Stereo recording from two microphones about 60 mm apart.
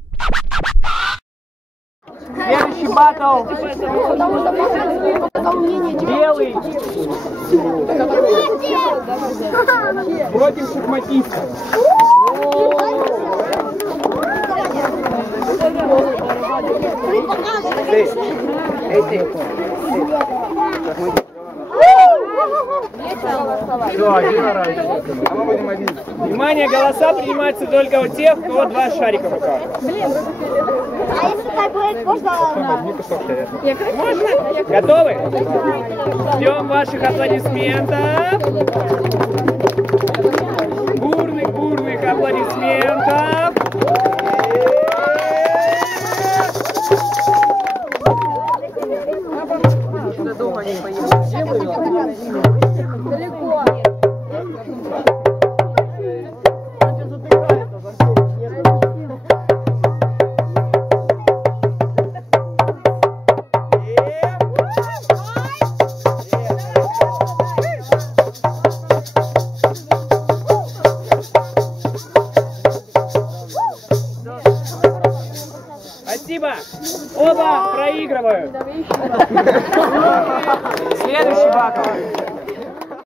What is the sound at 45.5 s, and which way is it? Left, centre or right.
Music, centre.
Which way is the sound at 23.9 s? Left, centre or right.
Left.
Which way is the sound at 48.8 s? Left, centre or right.
Left.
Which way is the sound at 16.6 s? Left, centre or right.
Left.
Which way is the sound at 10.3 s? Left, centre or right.
Centre.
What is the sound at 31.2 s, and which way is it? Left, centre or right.
Speech, centre.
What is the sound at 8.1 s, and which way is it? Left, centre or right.
A child's voice, left.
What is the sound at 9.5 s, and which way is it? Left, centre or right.
Speech, left.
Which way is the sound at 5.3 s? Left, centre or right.
Centre.